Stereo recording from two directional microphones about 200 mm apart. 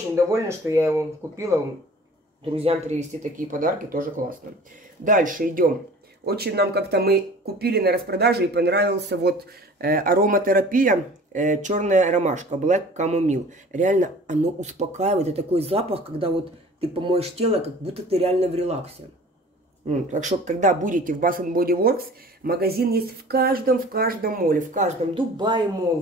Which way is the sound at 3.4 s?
40° right (ahead or behind).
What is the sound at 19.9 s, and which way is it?
Speech, 35° right (ahead or behind).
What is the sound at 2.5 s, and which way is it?
Speech, 30° right (ahead or behind).